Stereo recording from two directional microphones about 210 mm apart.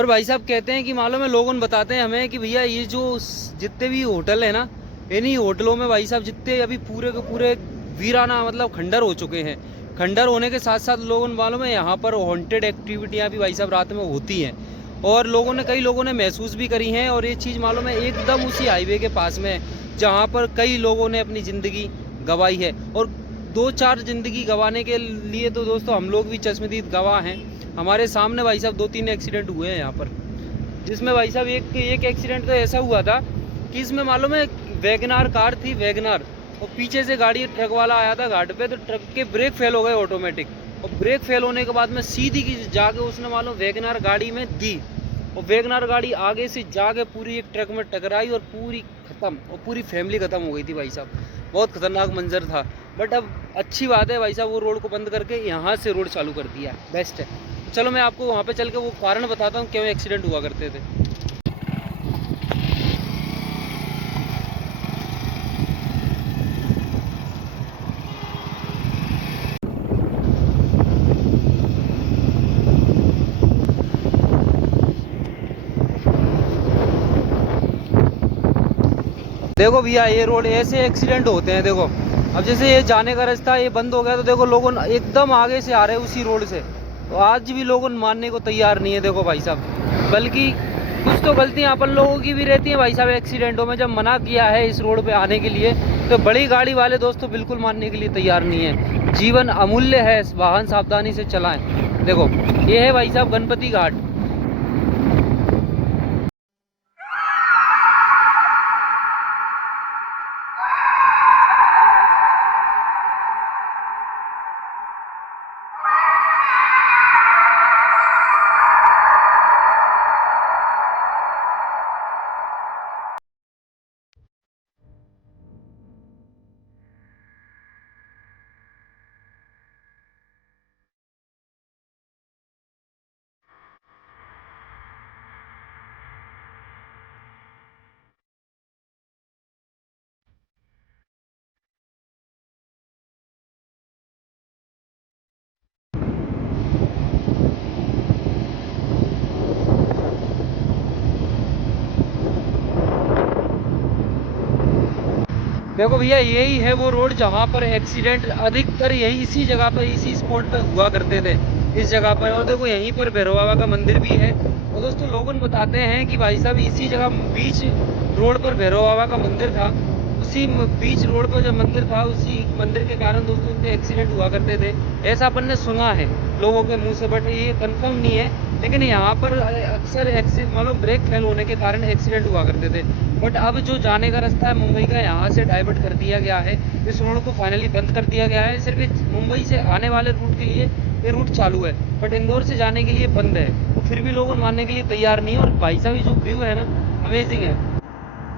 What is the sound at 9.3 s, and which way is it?
Speech, 5° left (ahead or behind).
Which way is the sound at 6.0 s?
5° left (ahead or behind).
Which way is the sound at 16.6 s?
5° left (ahead or behind).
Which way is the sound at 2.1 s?
5° left (ahead or behind).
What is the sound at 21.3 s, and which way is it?
Speech, 5° left (ahead or behind).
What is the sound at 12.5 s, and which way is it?
Speech, centre (ahead or behind).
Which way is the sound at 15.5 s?
50° left (ahead or behind).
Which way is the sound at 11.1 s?
55° left (ahead or behind).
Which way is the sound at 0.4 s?
5° right (ahead or behind).